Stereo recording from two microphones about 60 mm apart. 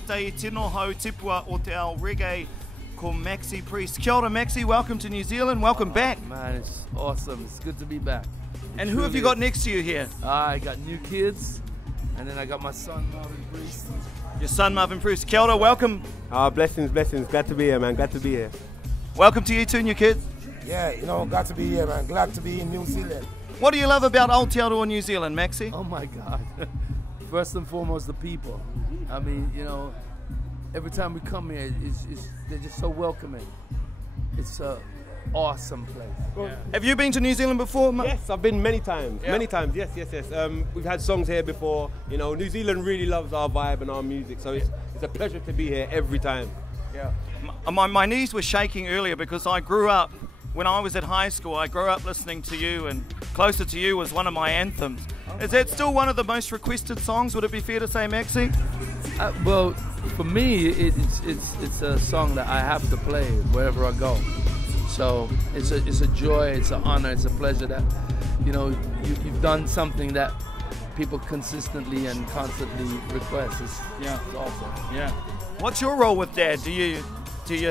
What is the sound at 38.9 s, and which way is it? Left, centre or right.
Speech, centre.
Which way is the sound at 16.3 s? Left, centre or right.
Left.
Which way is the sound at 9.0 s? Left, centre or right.
Centre.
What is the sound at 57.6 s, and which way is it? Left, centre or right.
Speech, centre.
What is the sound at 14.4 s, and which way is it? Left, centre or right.
A man's voice, centre.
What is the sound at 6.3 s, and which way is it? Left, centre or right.
Speech, right.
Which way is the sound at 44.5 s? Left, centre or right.
Centre.